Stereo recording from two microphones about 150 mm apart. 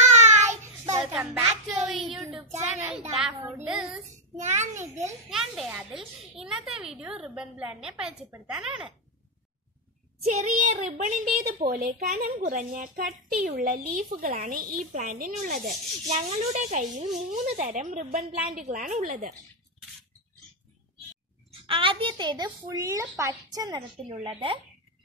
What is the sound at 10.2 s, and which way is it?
A woman's voice, 55° right (ahead or behind).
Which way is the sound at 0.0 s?
50° right (ahead or behind).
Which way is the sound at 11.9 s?
70° right (ahead or behind).